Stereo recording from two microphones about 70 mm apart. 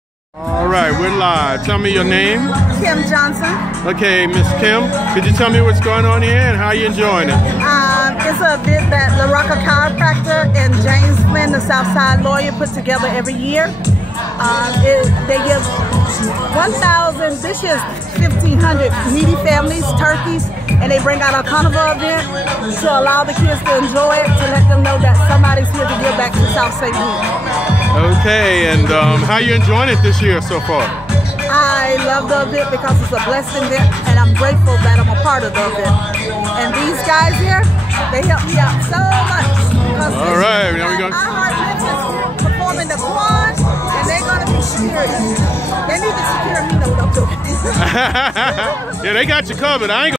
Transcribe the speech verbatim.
All right, we're live. Tell me your name. Kim Johnson. Okay, Miss Kim, could you tell me what's going on here and how you enjoying it? Um, it's a bit that LaRocca Chiropractor and James Flynn, the Southside lawyer, put together every year. Um, it, they give one thousand, this year's fifteen hundred needy families turkeys, and they bring out a carnival event to allow the kids to enjoy it, to let them know that somebody's here to give back to South Saint Louis. Okay, and um, how are you enjoying it this year so far? I love the event because it's a blessed event, and I'm grateful that I'm a part of the event. And these guys here, they help me out so much. All right, now we're going to... I heard Memphis performing the quad, and they're going to be security. They need to secure me, though. Yeah, they got you covered. I ain't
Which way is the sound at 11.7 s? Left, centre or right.
Centre.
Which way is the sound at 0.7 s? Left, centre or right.
Centre.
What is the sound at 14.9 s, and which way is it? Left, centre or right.
Speech, left.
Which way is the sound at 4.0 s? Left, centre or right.
Centre.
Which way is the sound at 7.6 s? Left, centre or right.
Left.